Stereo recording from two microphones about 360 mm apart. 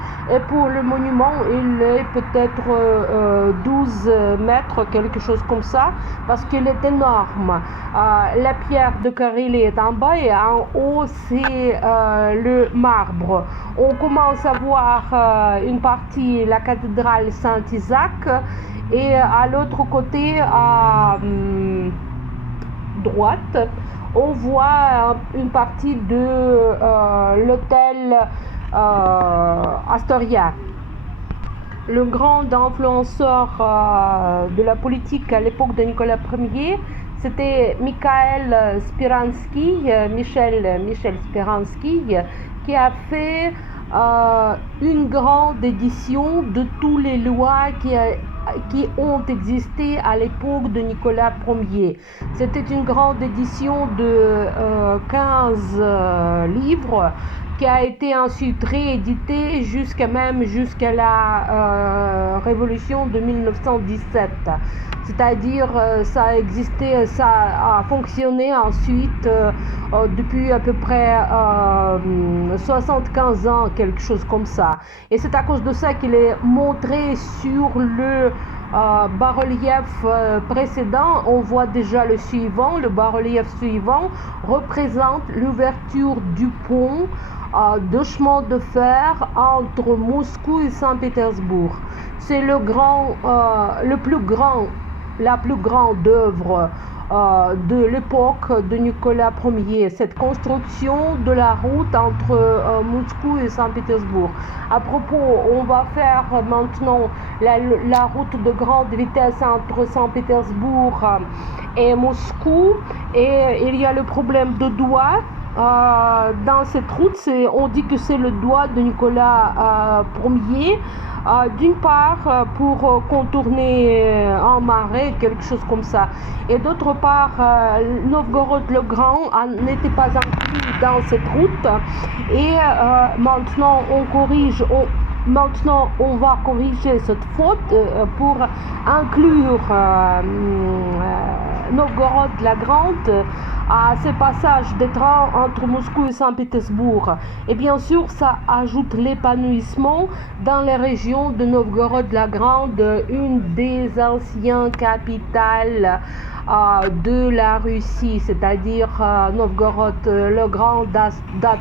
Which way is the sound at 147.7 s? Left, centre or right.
Centre.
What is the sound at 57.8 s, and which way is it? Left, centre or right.
Speech, centre.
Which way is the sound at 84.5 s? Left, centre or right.
Centre.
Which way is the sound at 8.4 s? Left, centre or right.
Centre.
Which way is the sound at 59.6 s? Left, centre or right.
Centre.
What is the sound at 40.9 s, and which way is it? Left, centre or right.
A woman's voice, centre.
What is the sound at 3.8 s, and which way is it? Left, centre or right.
A woman's voice, centre.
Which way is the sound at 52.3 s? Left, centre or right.
Centre.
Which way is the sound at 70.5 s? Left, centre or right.
Centre.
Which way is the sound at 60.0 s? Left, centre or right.
Centre.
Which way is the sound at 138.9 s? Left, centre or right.
Centre.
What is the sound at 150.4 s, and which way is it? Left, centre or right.
Speech, centre.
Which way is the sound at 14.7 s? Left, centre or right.
Centre.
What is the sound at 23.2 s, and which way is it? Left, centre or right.
Speech, centre.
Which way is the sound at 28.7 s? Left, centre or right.
Centre.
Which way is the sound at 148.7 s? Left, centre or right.
Right.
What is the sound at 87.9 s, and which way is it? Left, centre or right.
Speech, centre.